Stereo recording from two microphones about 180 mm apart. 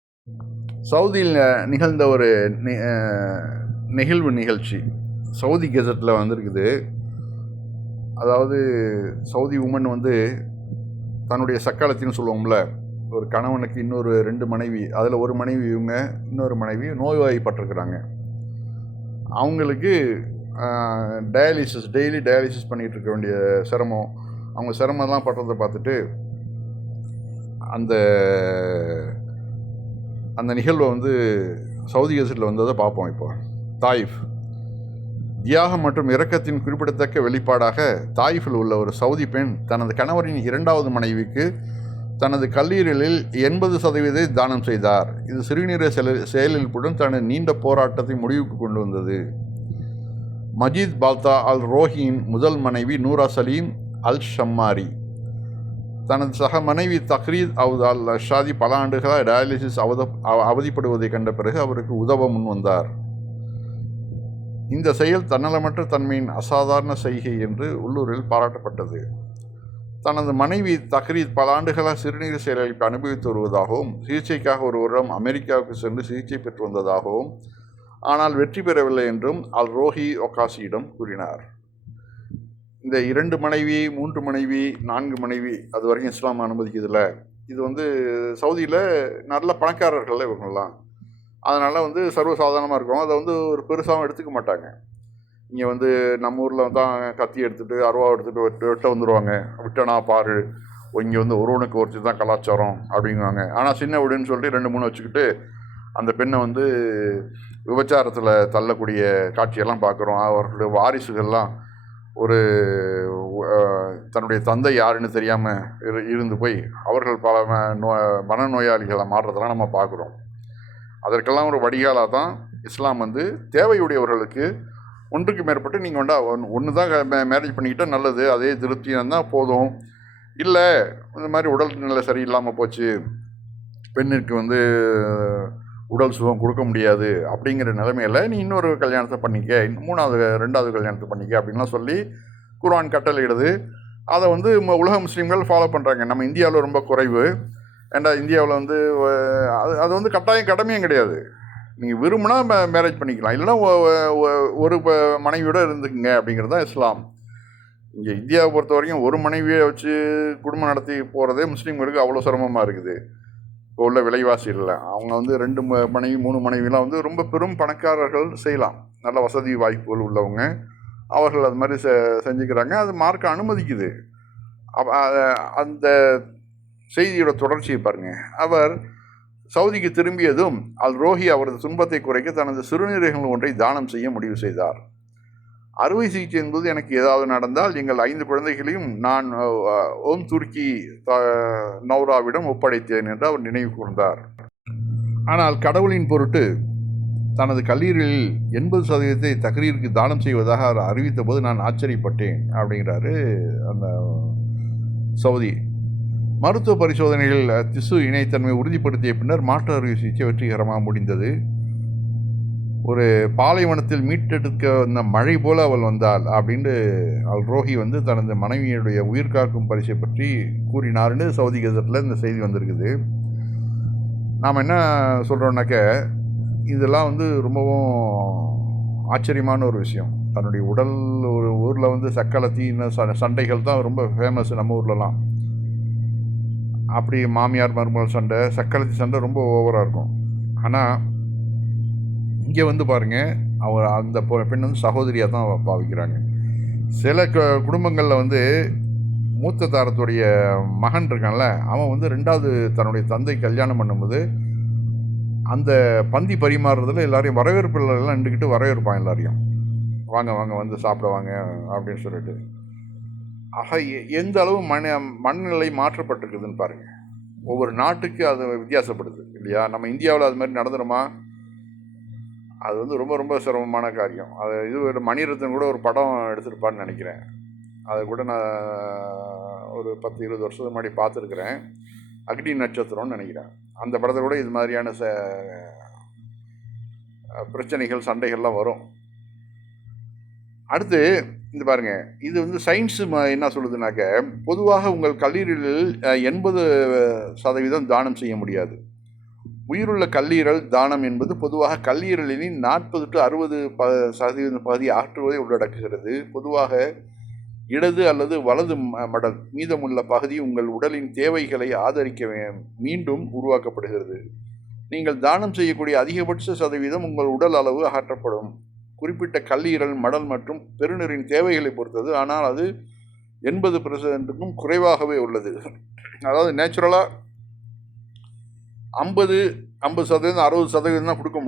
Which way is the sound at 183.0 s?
10° left (ahead or behind).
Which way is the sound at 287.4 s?
10° right (ahead or behind).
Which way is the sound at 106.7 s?
Centre (ahead or behind).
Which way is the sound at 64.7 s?
Centre (ahead or behind).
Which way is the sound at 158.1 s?
10° right (ahead or behind).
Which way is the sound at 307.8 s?
5° right (ahead or behind).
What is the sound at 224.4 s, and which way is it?
A man's voice, 5° left (ahead or behind).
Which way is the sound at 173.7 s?
Centre (ahead or behind).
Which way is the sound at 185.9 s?
Centre (ahead or behind).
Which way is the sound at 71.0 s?
Centre (ahead or behind).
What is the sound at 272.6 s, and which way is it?
A man's voice, 10° right (ahead or behind).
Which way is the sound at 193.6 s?
15° right (ahead or behind).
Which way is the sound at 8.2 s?
10° right (ahead or behind).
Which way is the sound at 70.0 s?
Centre (ahead or behind).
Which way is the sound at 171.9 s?
5° left (ahead or behind).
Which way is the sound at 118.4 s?
5° left (ahead or behind).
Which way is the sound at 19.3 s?
5° right (ahead or behind).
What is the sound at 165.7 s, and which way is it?
A man's voice, 30° right (ahead or behind).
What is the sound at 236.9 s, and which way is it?
Speech, 10° right (ahead or behind).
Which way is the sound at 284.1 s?
10° right (ahead or behind).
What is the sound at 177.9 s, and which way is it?
A man's voice, 10° left (ahead or behind).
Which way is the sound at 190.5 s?
Centre (ahead or behind).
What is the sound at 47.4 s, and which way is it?
A man's voice, 5° left (ahead or behind).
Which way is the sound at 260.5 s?
10° right (ahead or behind).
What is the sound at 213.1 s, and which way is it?
A man's voice, 5° right (ahead or behind).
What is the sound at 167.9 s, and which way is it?
Speech, centre (ahead or behind).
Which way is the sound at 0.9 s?
10° right (ahead or behind).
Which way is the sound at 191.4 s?
15° left (ahead or behind).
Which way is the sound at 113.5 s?
5° right (ahead or behind).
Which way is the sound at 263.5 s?
15° right (ahead or behind).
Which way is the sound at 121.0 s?
5° right (ahead or behind).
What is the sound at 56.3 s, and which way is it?
A man's voice, centre (ahead or behind).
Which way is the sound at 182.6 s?
Centre (ahead or behind).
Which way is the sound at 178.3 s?
5° right (ahead or behind).